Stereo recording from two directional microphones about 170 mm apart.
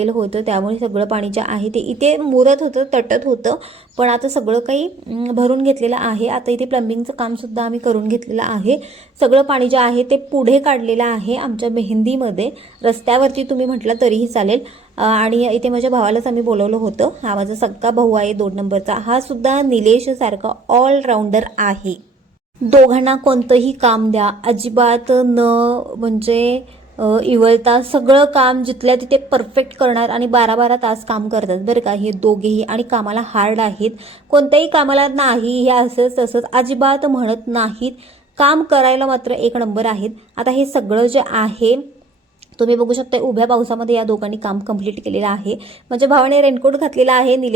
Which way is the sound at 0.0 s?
35° right (ahead or behind).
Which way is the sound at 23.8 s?
40° right (ahead or behind).